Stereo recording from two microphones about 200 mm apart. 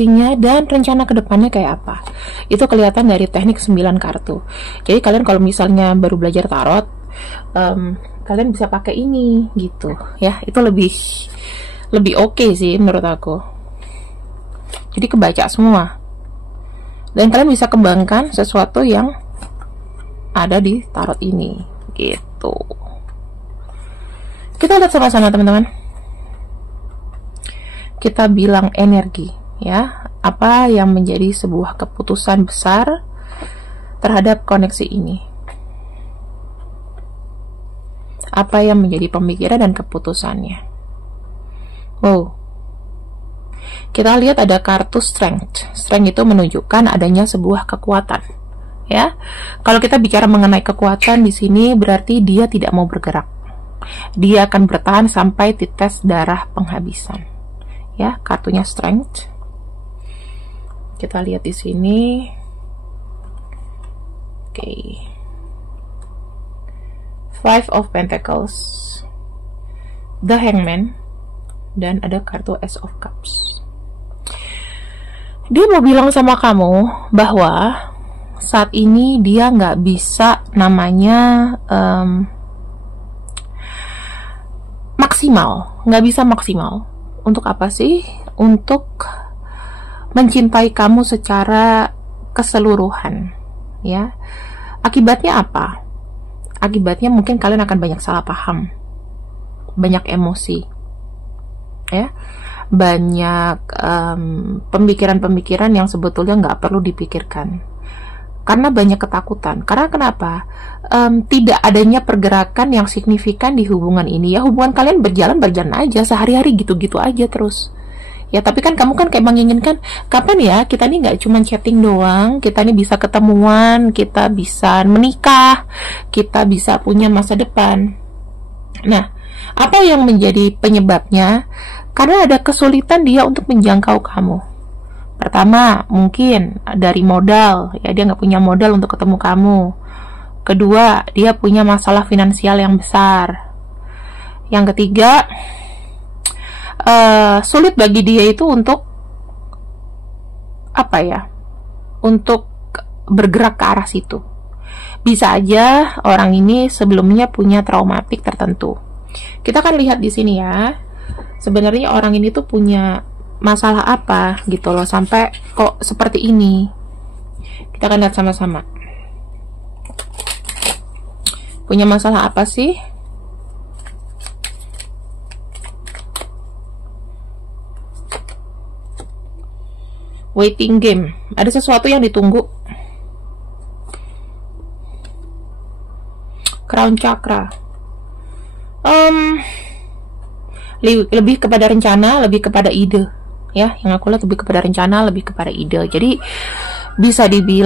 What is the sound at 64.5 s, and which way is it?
Speech, 40° right (ahead or behind).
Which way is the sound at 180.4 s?
30° right (ahead or behind).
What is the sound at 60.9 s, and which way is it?
Speech, 40° right (ahead or behind).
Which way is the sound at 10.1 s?
15° right (ahead or behind).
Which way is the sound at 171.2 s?
25° right (ahead or behind).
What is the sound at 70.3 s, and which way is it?
Speech, 35° right (ahead or behind).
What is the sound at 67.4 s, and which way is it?
Speech, 45° right (ahead or behind).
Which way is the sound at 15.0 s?
15° right (ahead or behind).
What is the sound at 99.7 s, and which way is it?
Speech, 15° right (ahead or behind).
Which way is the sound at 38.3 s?
15° right (ahead or behind).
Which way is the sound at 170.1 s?
20° right (ahead or behind).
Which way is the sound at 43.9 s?
25° right (ahead or behind).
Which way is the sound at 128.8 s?
35° right (ahead or behind).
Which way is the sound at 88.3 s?
20° right (ahead or behind).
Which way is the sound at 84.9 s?
15° right (ahead or behind).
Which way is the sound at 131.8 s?
15° right (ahead or behind).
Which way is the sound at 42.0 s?
20° right (ahead or behind).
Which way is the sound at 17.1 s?
15° right (ahead or behind).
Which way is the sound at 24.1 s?
15° right (ahead or behind).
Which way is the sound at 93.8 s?
15° right (ahead or behind).